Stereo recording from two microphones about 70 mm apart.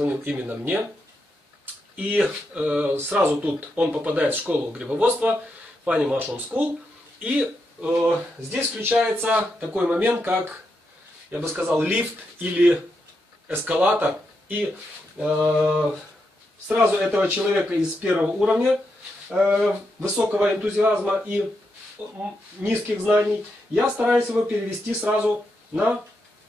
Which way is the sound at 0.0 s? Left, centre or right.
Right.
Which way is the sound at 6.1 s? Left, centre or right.
Right.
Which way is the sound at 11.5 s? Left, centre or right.
Right.